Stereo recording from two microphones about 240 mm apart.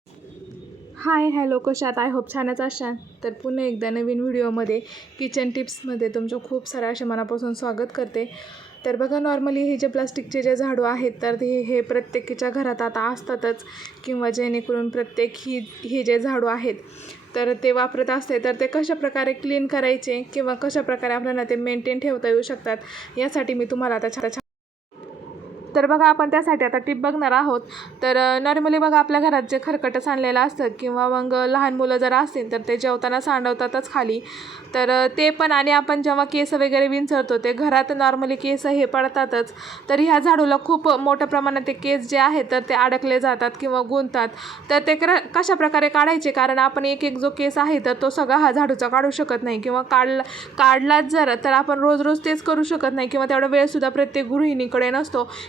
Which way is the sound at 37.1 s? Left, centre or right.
Centre.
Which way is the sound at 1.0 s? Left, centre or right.
Centre.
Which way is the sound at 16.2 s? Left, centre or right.
Centre.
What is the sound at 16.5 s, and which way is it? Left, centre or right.
A woman's voice, centre.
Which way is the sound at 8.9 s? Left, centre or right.
Centre.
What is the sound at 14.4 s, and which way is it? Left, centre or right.
Speech, centre.